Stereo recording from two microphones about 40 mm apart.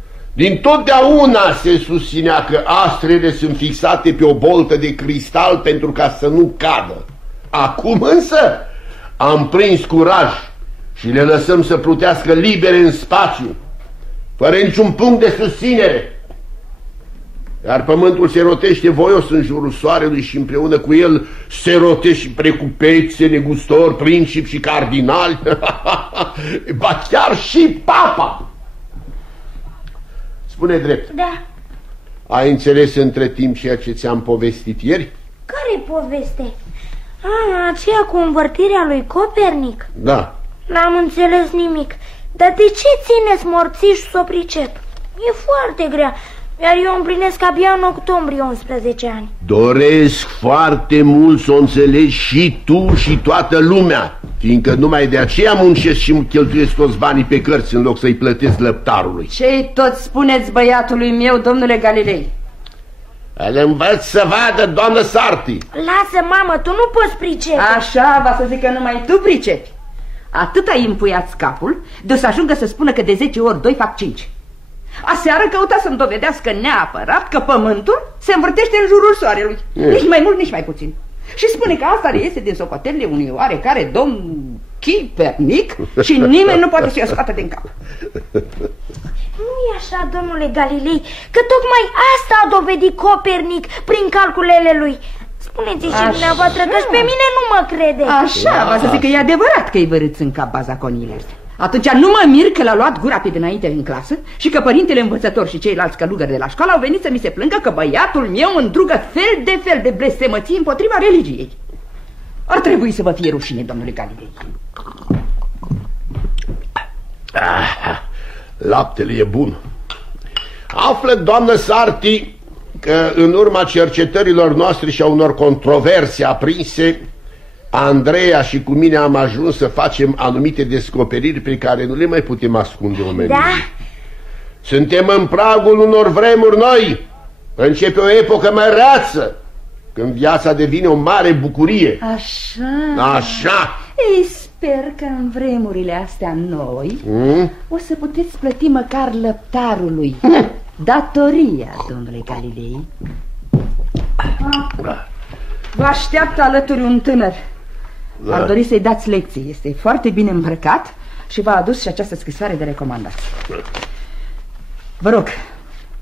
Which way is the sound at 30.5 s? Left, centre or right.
Centre.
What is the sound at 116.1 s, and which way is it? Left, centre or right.
Hiccup, left.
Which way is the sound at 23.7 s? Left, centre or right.
Centre.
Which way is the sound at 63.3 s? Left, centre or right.
Centre.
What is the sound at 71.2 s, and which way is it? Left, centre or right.
A woman's voice, left.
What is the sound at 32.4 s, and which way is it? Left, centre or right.
A woman's voice, centre.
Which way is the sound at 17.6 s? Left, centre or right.
Centre.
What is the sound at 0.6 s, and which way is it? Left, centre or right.
A man's voice, left.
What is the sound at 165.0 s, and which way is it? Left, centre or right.
Speech, centre.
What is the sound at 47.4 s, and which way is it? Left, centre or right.
Speech, left.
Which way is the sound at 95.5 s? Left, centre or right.
Centre.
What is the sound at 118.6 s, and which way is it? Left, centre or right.
A man's voice, centre.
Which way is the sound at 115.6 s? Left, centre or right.
Centre.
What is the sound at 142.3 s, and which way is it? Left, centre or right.
Speech, left.